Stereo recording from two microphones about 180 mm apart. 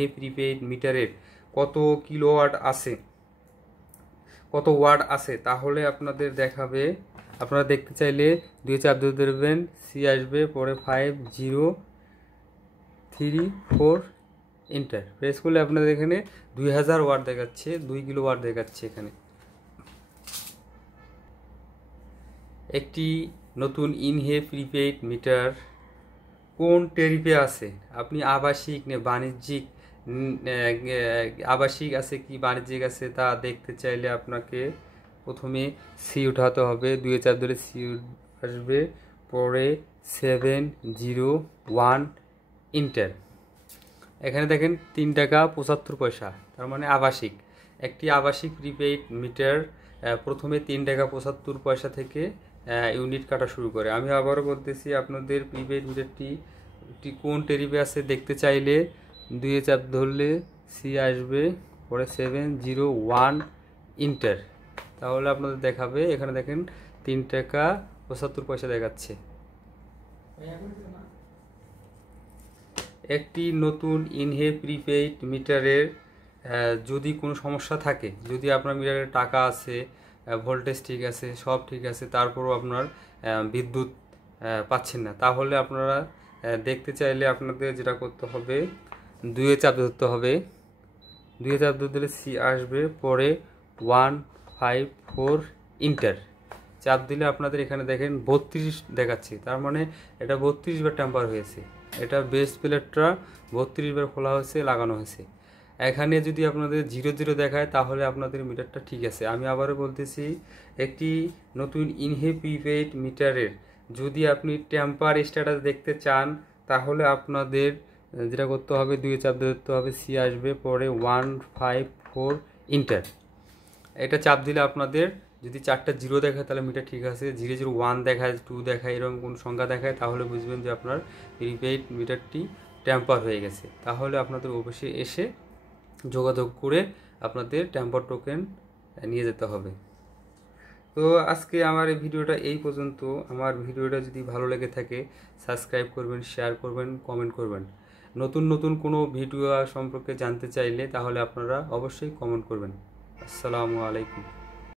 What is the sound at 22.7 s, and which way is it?
Speech, centre (ahead or behind).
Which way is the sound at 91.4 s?
10° left (ahead or behind).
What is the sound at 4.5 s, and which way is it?
Speech, 5° left (ahead or behind).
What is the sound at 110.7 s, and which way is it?
Speech, 5° left (ahead or behind).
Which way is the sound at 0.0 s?
Centre (ahead or behind).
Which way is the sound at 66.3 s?
Centre (ahead or behind).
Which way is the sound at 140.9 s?
5° left (ahead or behind).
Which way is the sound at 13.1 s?
15° left (ahead or behind).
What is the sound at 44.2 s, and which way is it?
Speech, centre (ahead or behind).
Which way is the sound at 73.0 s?
5° left (ahead or behind).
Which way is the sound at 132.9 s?
Centre (ahead or behind).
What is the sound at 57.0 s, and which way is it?
Speech, centre (ahead or behind).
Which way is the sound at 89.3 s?
Centre (ahead or behind).